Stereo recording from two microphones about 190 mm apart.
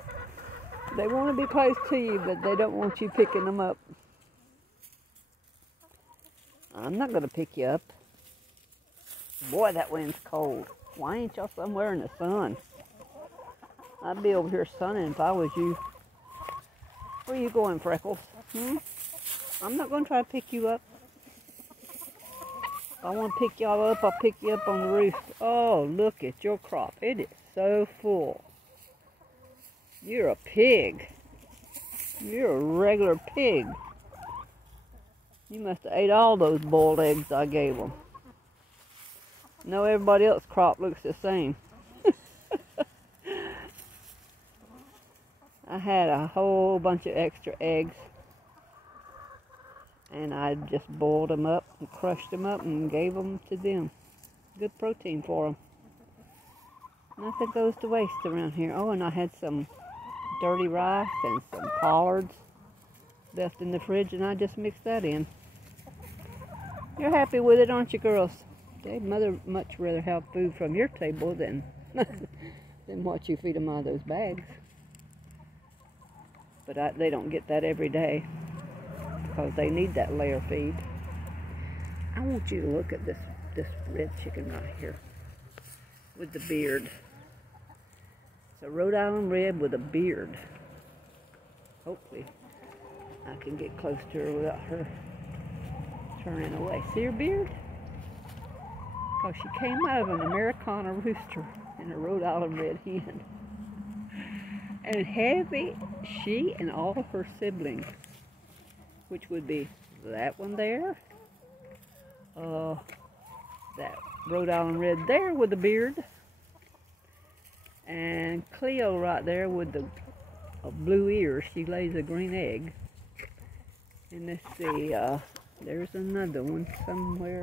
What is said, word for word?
They want to be close to you, but they don't want you picking them up. I'm not going to pick you up. Boy, that wind's cold. Why ain't y'all somewhere in the sun? I'd be over here sunning if I was you. Where you going, Freckles? Hmm? I'm not going to try to pick you up. If I want to pick y'all up, I'll pick you up on the roof. Oh, look at your crop. It is so full. You're a pig. You're a regular pig. You must have ate all those boiled eggs I gave them. No, everybody else's crop looks the same. I had a whole bunch of extra eggs. And I just boiled them up and crushed them up and gave them to them. Good protein for them. Nothing goes to waste around here. Oh, and I had some dirty rice and some pollards left in the fridge, and I just mixed that in. You're happy with it, aren't you, girls? They'd mother much rather have food from your table than, than what you feed them out of those bags. But I, they don't get that every day because they need that layer feed. I want you to look at this, this red chicken right here with the beard. It's a Rhode Island red with a beard. Hopefully I can get close to her without her turning away. See her beard? Because she came out of an Americana rooster and a Rhode Island red hen. And heavy, she and all of her siblings, which would be that one there, uh, that Rhode Island red there with the beard, and Cleo right there with the uh, blue ears. She lays a green egg. And let's see, uh, there's another one somewhere.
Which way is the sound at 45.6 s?
10° right (ahead or behind).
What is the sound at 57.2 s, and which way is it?
Speech, 10° right (ahead or behind).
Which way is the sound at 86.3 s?
50° left (ahead or behind).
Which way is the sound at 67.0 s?
10° right (ahead or behind).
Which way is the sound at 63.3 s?
10° right (ahead or behind).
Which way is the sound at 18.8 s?
30° right (ahead or behind).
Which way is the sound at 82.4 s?
15° right (ahead or behind).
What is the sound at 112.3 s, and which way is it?
Speech, 10° right (ahead or behind).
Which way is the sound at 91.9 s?
10° right (ahead or behind).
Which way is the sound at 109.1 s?
10° right (ahead or behind).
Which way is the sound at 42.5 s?
10° right (ahead or behind).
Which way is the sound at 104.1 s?
50° right (ahead or behind).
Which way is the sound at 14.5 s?
Centre (ahead or behind).